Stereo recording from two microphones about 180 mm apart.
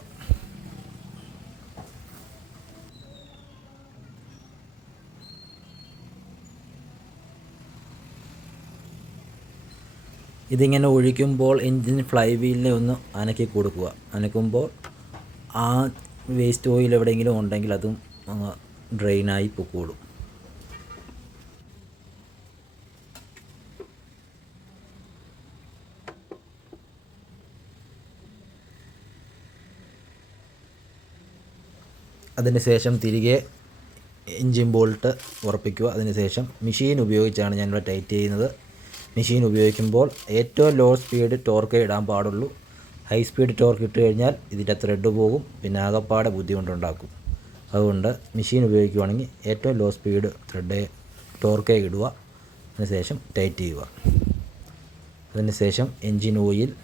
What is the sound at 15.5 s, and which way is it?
Speech, 15° right (ahead or behind).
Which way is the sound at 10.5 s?
15° right (ahead or behind).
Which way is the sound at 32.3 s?
10° right (ahead or behind).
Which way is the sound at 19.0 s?
10° right (ahead or behind).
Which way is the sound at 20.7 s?
55° right (ahead or behind).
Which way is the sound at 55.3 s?
15° right (ahead or behind).